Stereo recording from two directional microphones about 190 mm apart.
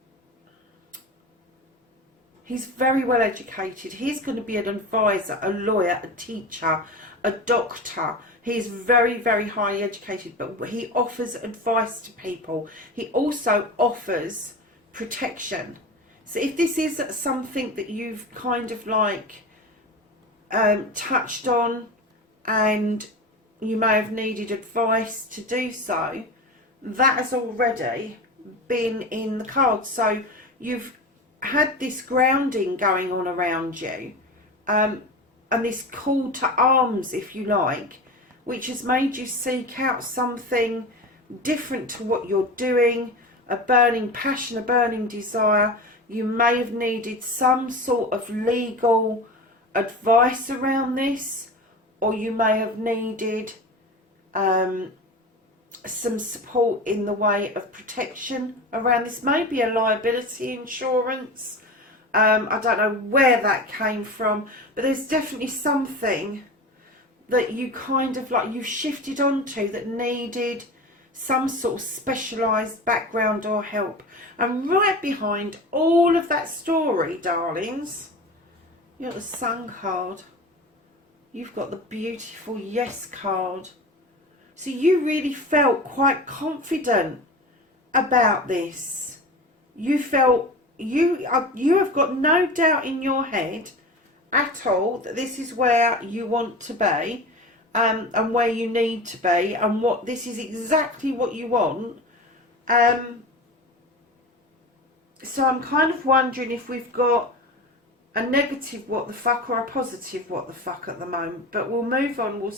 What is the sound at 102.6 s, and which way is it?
Speech, 45° right (ahead or behind).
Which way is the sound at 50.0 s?
45° right (ahead or behind).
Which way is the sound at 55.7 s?
45° right (ahead or behind).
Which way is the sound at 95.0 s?
40° right (ahead or behind).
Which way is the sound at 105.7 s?
50° right (ahead or behind).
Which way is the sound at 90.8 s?
45° right (ahead or behind).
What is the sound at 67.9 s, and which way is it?
Speech, 45° right (ahead or behind).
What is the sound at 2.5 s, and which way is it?
A woman's voice, 45° right (ahead or behind).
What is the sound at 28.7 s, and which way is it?
A woman's voice, 45° right (ahead or behind).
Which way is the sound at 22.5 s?
45° right (ahead or behind).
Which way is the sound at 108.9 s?
50° right (ahead or behind).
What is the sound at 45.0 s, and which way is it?
A woman's voice, 45° right (ahead or behind).